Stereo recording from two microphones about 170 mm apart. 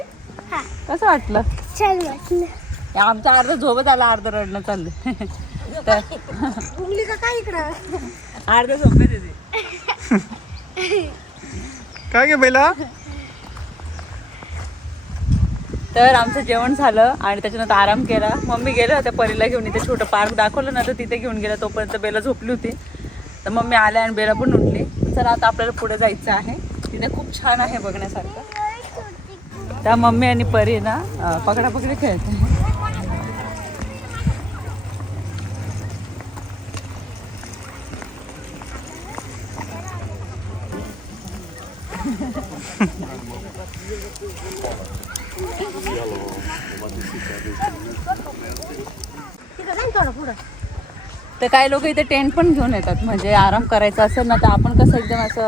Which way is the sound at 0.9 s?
30° right (ahead or behind).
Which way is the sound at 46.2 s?
25° left (ahead or behind).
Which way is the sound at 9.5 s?
35° right (ahead or behind).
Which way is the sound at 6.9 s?
20° left (ahead or behind).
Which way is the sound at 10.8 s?
45° right (ahead or behind).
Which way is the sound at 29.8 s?
Centre (ahead or behind).